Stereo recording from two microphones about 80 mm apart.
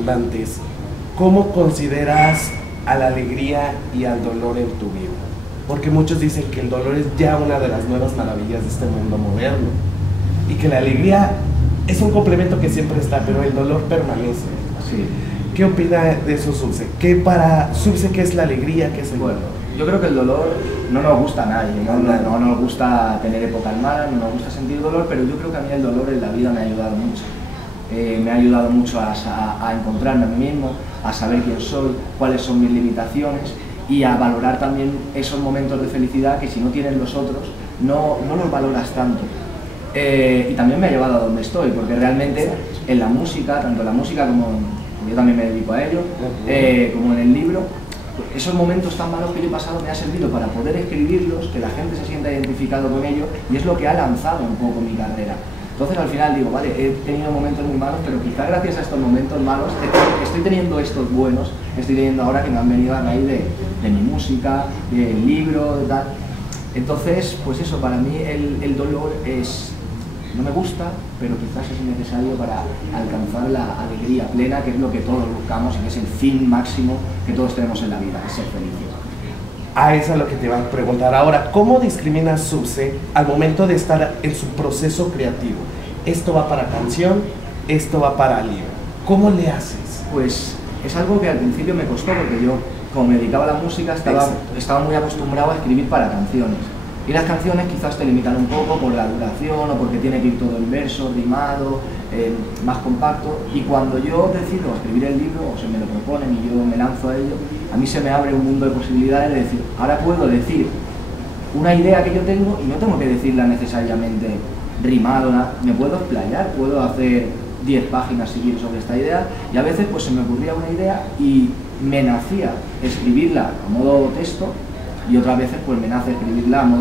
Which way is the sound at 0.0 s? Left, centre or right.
Centre.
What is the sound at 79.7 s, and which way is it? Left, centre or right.
A man's voice, centre.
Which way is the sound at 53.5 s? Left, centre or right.
Centre.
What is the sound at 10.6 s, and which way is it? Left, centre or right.
A man's voice, centre.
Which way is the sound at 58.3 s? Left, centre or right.
Centre.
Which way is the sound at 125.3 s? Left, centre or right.
Centre.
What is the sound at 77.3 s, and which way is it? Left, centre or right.
Speech, centre.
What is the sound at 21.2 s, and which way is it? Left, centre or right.
Speech, centre.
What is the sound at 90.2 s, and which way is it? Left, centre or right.
Speech, left.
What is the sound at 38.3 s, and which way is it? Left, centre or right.
Speech, centre.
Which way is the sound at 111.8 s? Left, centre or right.
Centre.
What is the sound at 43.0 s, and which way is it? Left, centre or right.
A man's voice, centre.